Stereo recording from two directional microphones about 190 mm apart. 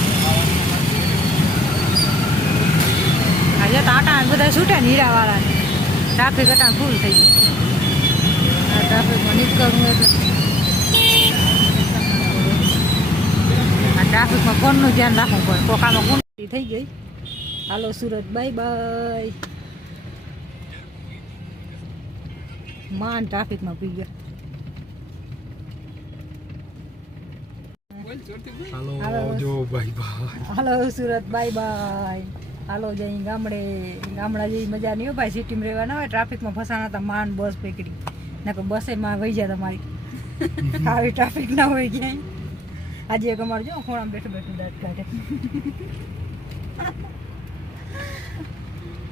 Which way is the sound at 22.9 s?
20° right (ahead or behind).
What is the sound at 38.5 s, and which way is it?
Speech, 5° right (ahead or behind).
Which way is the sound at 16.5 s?
15° right (ahead or behind).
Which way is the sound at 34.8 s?
10° right (ahead or behind).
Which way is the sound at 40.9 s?
15° right (ahead or behind).